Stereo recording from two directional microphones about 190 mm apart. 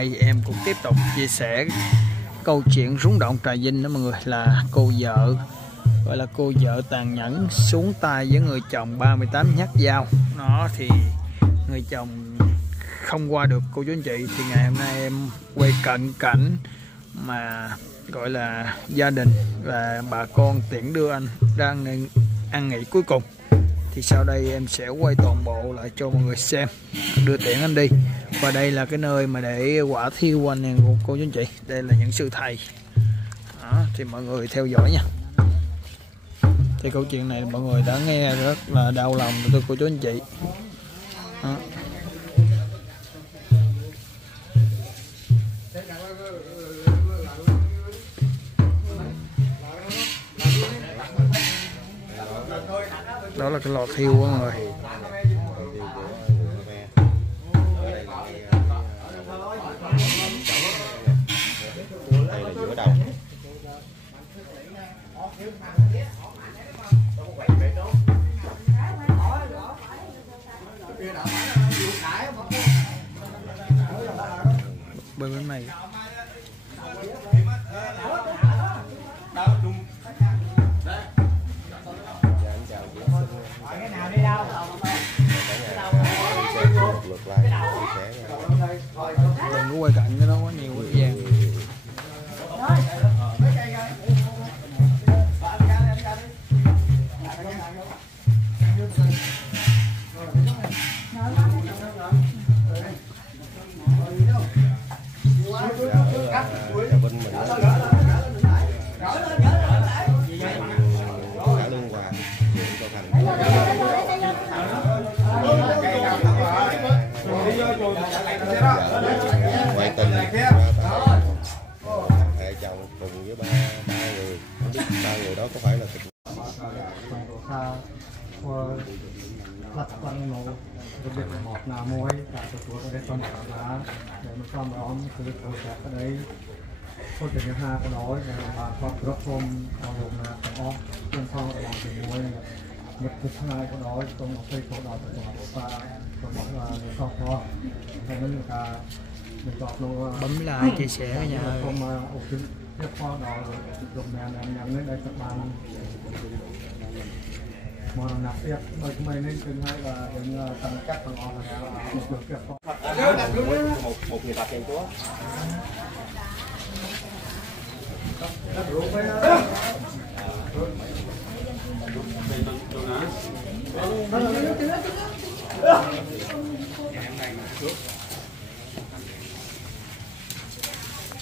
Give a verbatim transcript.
Em cũng tiếp tục chia sẻ câu chuyện rúng động Trà Vinh đó mọi người, là cô vợ gọi là cô vợ tàn nhẫn xuống tay với người chồng ba mươi tám nhát dao. Nó thì người chồng không qua được cô chú anh chị. Thì ngày hôm nay em quay cận cảnh mà gọi là gia đình và bà con tiễn đưa anh ra ăn nghỉ cuối cùng. Thì sau đây em sẽ quay toàn bộ lại cho mọi người xem đưa tiễn anh đi. Và đây là cái nơi mà để quả thiêu quanh nè cô chú anh chị. Đây là những sư thầy đó, thì mọi người theo dõi nha. Thì câu chuyện này mọi người đã nghe rất là đau lòng rồi cô chú anh chị đó. Đó là cái lò thiêu của mọi người. Bên bên này đừng có quay cạnh cái đó quá nhiều quá vàng. Ngoại tình vợ chồng cùng với ba ba người, không biết ba người đó có phải là tìnhรัฐบาลโนจะเป็นหมอกนามวยแต่ตัวก็ได้ตอนหลังนะเดี๋ยวมันความร้อนคือโปรเจกต์ก็ได้คนเป็นห้าก็น้อยในบางครอบครัวชมเอาลงนะแต่ออกเรื่องความร้อนเป็นมวยมันคือทนายก็น้อยตรงเอาไปโคดเอาไปต่อปลาตัวบอกว่าครอบครัวแต่นั้นการmình chọn luôn bấm like chia sẻ cả nhà không mà ổ trứng tiếp qua đó dùng nhà nhắm nhắm lên đây các bạn mà nạp tiếp bởi chúng mình nên từng hay là đến tầng cắt tầng on là một được tiếp một một người đặt tiền chúa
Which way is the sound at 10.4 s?
5° left (ahead or behind).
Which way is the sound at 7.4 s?
25° left (ahead or behind).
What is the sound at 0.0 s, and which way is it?
Speech, 20° left (ahead or behind).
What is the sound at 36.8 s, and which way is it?
Speech, 35° left (ahead or behind).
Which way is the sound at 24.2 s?
15° left (ahead or behind).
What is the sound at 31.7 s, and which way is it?
Speech, 10° left (ahead or behind).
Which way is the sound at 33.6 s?
5° left (ahead or behind).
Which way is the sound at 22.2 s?
15° left (ahead or behind).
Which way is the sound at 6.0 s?
35° left (ahead or behind).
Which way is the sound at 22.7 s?
5° left (ahead or behind).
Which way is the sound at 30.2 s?
25° left (ahead or behind).